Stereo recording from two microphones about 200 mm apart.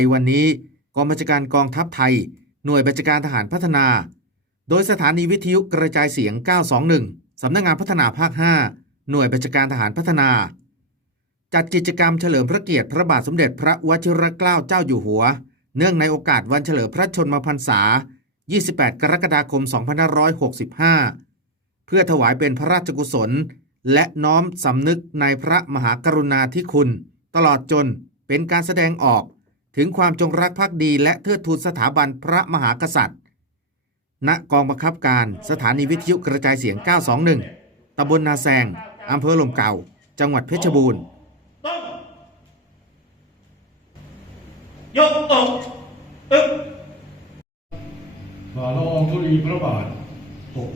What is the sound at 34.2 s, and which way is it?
Speech, 55° right (ahead or behind).